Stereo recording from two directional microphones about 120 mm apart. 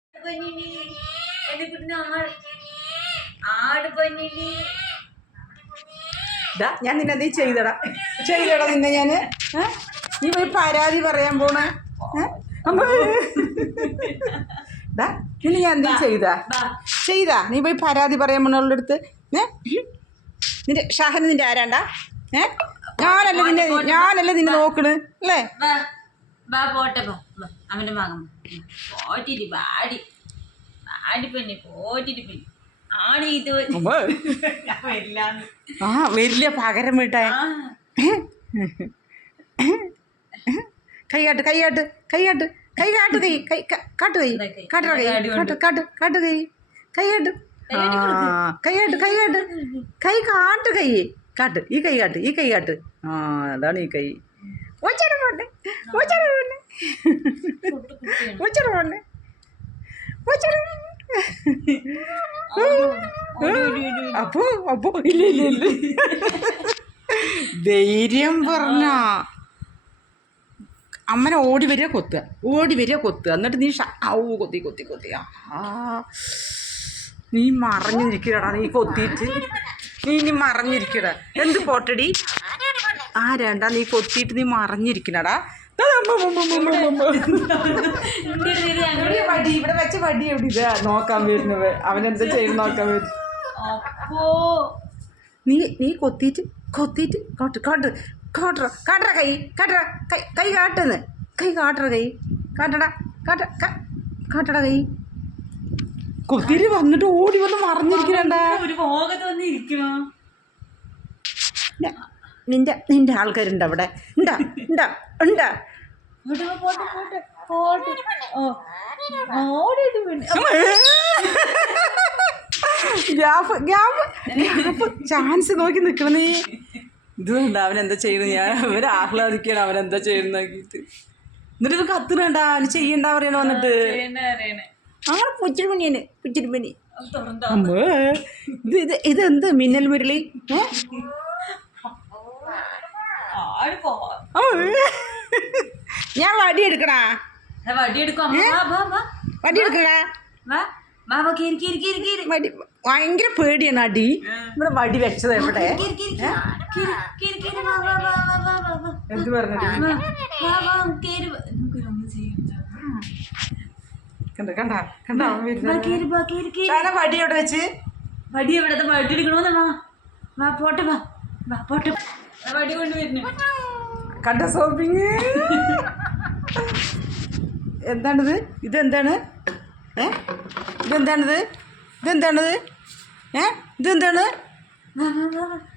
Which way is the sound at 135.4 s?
60° right (ahead or behind).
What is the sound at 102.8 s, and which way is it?
A woman's voice, 35° right (ahead or behind).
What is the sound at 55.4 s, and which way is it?
Speech, 40° right (ahead or behind).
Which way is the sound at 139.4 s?
45° right (ahead or behind).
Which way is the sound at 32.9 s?
60° left (ahead or behind).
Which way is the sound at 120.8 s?
5° left (ahead or behind).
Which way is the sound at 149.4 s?
90° right.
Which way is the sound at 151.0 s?
10° right (ahead or behind).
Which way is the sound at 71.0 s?
15° right (ahead or behind).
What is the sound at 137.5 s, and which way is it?
Speech, 70° right (ahead or behind).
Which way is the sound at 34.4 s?
50° left (ahead or behind).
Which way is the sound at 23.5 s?
40° right (ahead or behind).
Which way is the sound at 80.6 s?
25° left (ahead or behind).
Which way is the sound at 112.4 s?
45° right (ahead or behind).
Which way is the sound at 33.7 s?
5° left (ahead or behind).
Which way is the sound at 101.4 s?
10° right (ahead or behind).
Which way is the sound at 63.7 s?
15° right (ahead or behind).